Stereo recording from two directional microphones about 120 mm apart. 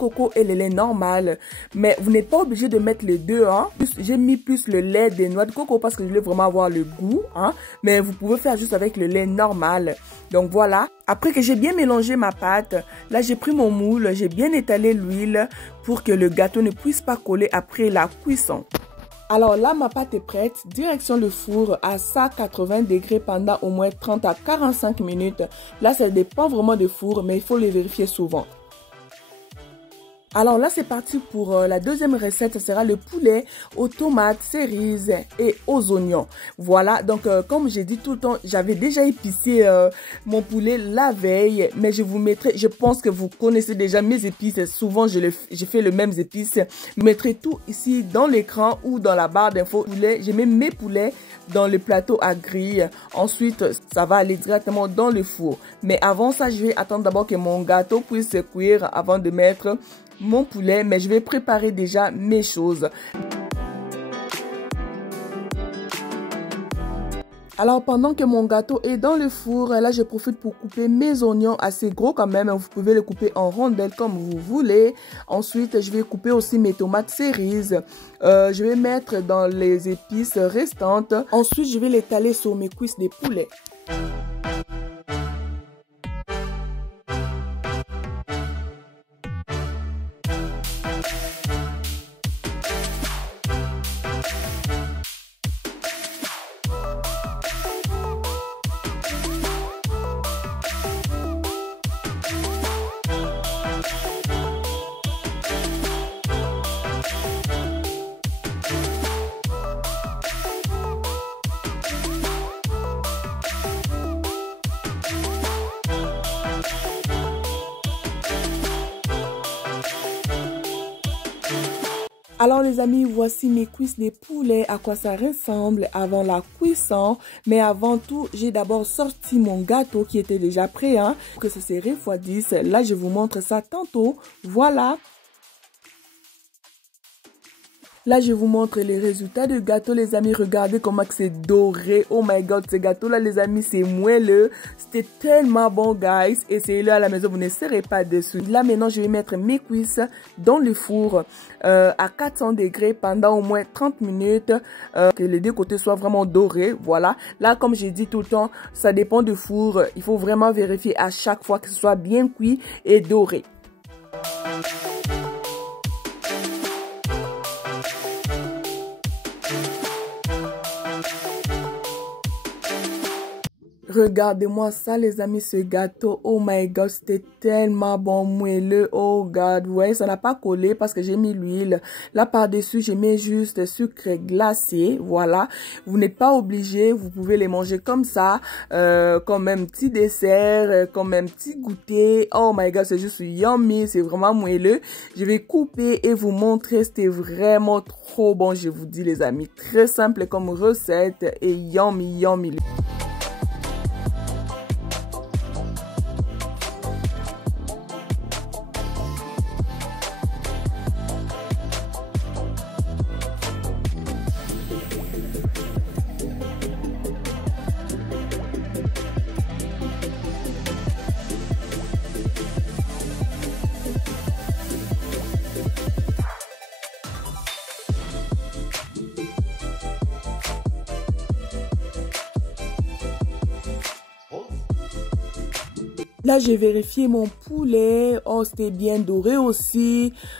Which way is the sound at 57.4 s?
25° left (ahead or behind).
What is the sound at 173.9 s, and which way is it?
Speech, 40° left (ahead or behind).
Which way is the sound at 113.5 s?
Centre (ahead or behind).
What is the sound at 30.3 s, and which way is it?
Speech, 45° left (ahead or behind).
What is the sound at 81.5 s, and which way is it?
Speech, 55° left (ahead or behind).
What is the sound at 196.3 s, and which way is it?
Speech, 25° left (ahead or behind).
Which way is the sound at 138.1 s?
45° left (ahead or behind).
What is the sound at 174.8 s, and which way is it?
Speech, 40° left (ahead or behind).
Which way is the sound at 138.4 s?
35° left (ahead or behind).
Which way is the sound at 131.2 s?
60° left (ahead or behind).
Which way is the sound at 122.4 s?
60° left (ahead or behind).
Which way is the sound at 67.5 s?
55° left (ahead or behind).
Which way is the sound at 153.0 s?
35° left (ahead or behind).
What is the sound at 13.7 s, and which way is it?
Speech, 15° left (ahead or behind).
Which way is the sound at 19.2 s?
65° left (ahead or behind).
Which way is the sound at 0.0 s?
40° left (ahead or behind).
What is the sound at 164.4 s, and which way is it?
Music, centre (ahead or behind).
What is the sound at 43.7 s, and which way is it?
Speech, 35° left (ahead or behind).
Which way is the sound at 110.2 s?
Centre (ahead or behind).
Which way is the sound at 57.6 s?
40° left (ahead or behind).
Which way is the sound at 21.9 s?
65° left (ahead or behind).